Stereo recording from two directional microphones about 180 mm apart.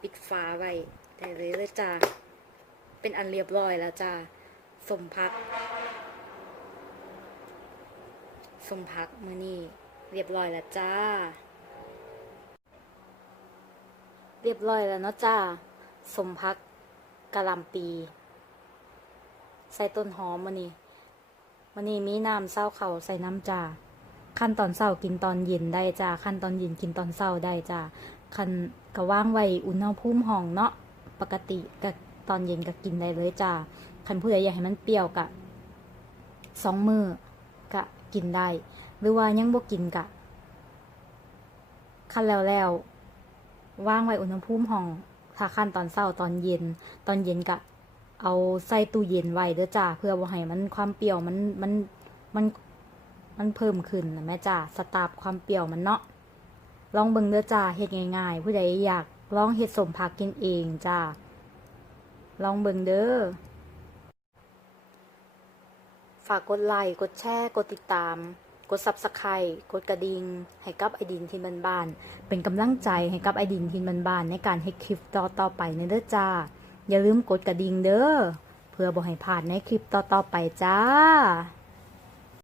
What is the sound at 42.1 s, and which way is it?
A woman's voice, 20° right (ahead or behind).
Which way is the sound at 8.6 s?
50° right (ahead or behind).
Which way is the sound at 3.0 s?
60° right (ahead or behind).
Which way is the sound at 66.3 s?
15° right (ahead or behind).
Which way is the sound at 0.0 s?
60° right (ahead or behind).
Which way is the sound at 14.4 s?
20° right (ahead or behind).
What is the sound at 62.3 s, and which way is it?
A woman's voice, 15° right (ahead or behind).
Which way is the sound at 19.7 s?
20° right (ahead or behind).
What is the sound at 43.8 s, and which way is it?
A woman's voice, 15° right (ahead or behind).